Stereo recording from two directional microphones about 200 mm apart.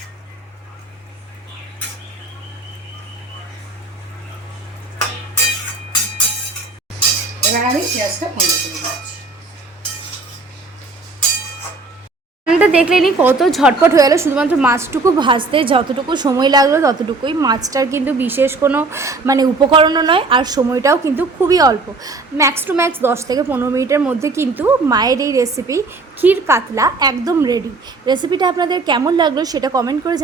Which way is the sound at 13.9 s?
15° right (ahead or behind).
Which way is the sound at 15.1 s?
25° right (ahead or behind).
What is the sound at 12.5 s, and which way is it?
Speech, 5° right (ahead or behind).